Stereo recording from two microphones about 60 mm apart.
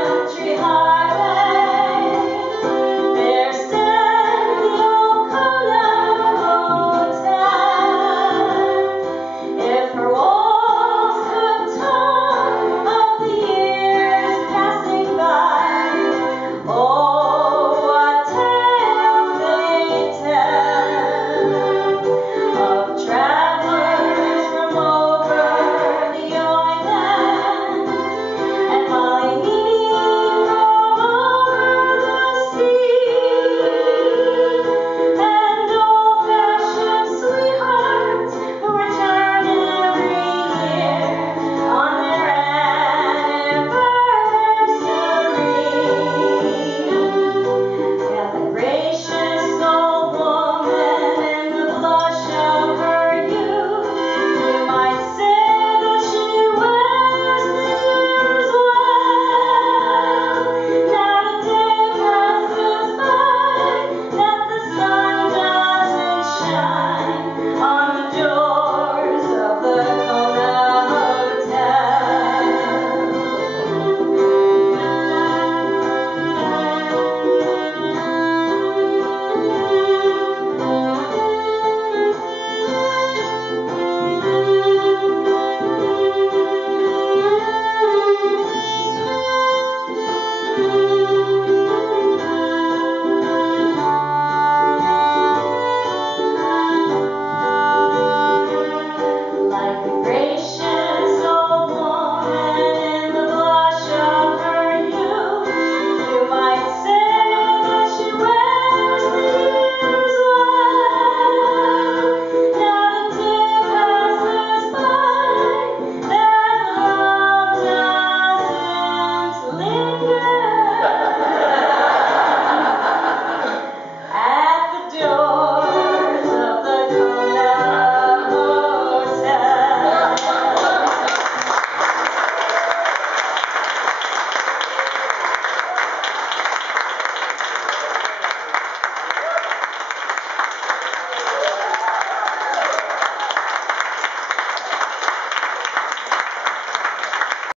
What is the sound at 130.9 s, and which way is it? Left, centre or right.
Clapping, centre.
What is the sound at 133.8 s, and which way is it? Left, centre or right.
Applause, right.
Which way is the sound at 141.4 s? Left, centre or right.
Centre.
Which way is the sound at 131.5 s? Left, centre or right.
Right.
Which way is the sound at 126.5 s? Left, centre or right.
Centre.